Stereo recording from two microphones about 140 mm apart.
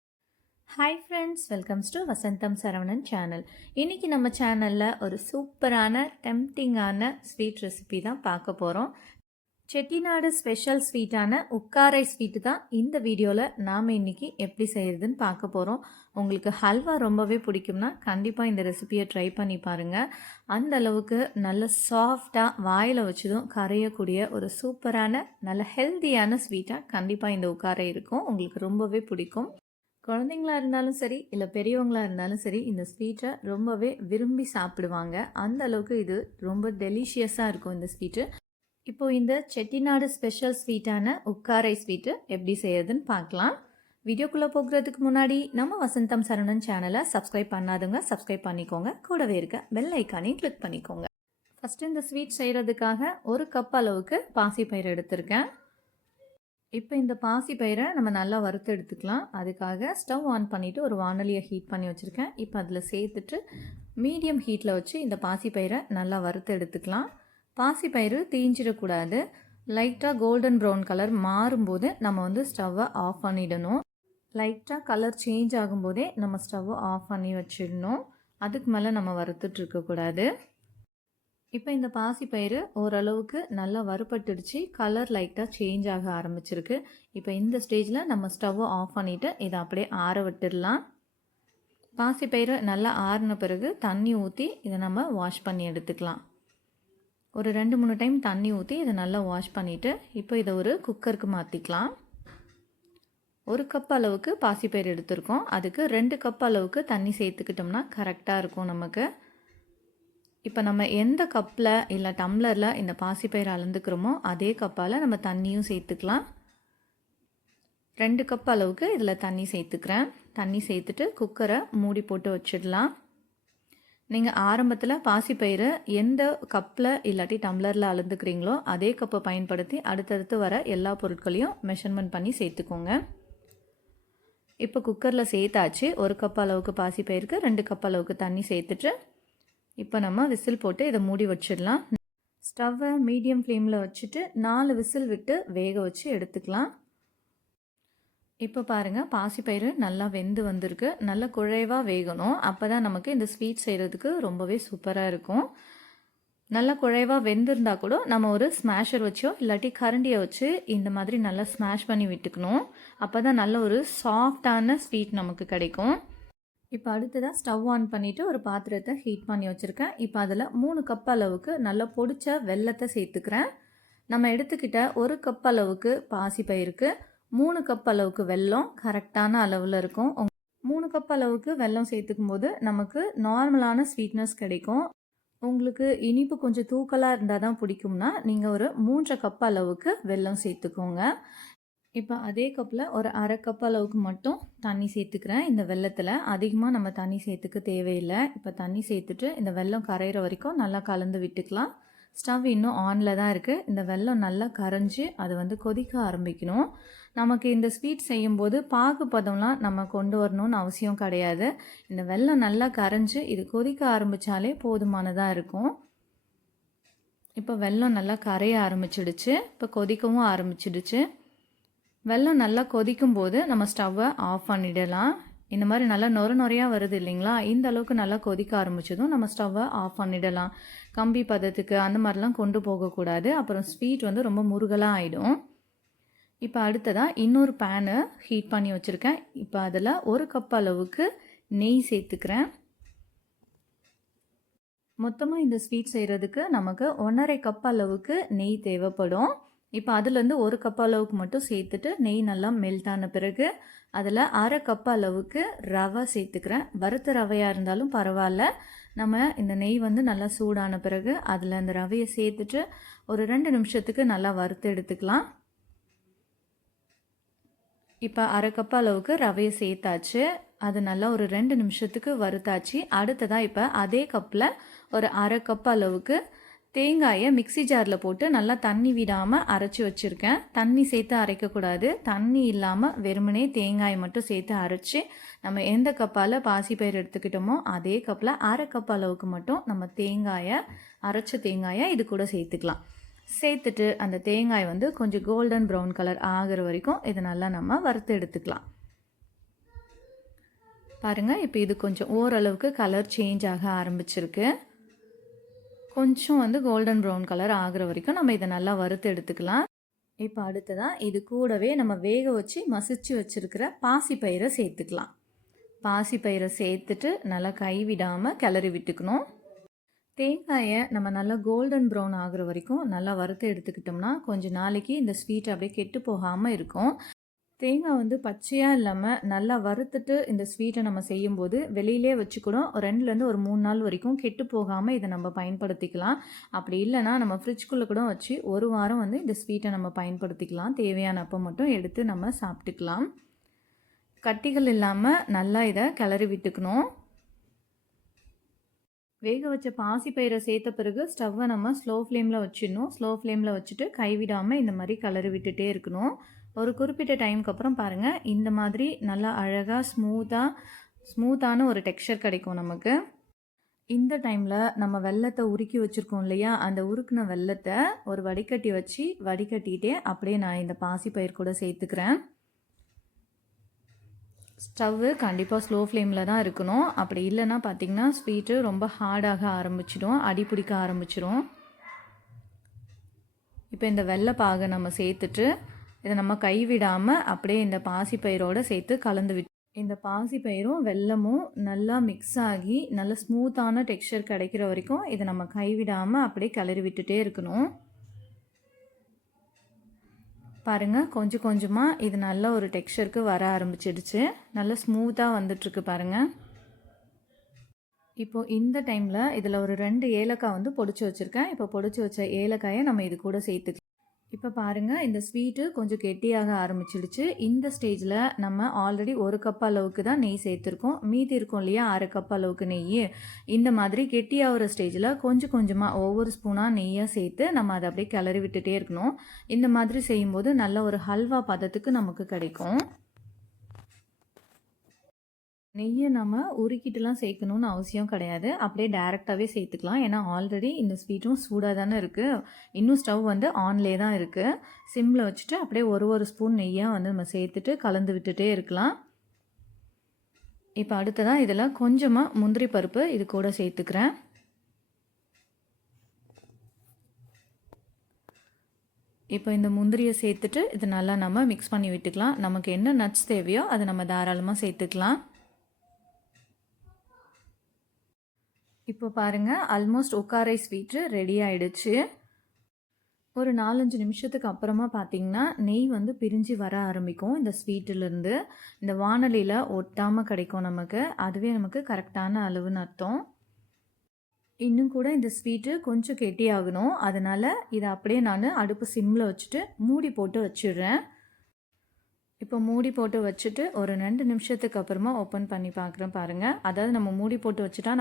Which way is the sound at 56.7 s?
25° left (ahead or behind).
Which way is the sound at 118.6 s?
25° left (ahead or behind).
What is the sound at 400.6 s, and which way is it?
A woman's voice, 25° left (ahead or behind).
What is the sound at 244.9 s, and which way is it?
A woman's voice, 25° left (ahead or behind).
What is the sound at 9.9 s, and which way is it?
A woman's voice, 25° left (ahead or behind).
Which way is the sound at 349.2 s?
20° left (ahead or behind).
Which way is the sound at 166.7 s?
25° left (ahead or behind).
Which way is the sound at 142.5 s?
25° left (ahead or behind).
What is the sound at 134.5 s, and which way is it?
A woman's voice, 25° left (ahead or behind).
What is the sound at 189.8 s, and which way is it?
A woman's voice, 25° left (ahead or behind).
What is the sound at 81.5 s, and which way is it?
Speech, 25° left (ahead or behind).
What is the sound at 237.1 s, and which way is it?
A woman's voice, 20° left (ahead or behind).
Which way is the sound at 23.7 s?
20° left (ahead or behind).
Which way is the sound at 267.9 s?
25° left (ahead or behind).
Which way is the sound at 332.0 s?
30° left (ahead or behind).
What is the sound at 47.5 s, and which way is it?
A woman's voice, 35° left (ahead or behind).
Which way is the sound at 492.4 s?
25° left (ahead or behind).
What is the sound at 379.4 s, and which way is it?
A woman's voice, 25° left (ahead or behind).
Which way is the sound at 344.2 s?
25° left (ahead or behind).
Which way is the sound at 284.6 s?
30° left (ahead or behind).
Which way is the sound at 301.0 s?
20° left (ahead or behind).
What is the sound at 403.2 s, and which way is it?
A woman's voice, 25° left (ahead or behind).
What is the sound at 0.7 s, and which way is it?
A woman's voice, 25° left (ahead or behind).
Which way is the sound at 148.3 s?
25° left (ahead or behind).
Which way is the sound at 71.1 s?
25° left (ahead or behind).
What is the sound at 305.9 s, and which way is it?
A woman's voice, 20° left (ahead or behind).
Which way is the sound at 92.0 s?
25° left (ahead or behind).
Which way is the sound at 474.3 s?
20° left (ahead or behind).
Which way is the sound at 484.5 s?
30° left (ahead or behind).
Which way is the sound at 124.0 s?
25° left (ahead or behind).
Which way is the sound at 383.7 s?
25° left (ahead or behind).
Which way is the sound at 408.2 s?
25° left (ahead or behind).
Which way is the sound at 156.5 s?
20° left (ahead or behind).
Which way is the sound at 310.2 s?
35° left (ahead or behind).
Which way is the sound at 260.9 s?
25° left (ahead or behind).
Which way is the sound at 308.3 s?
25° left (ahead or behind).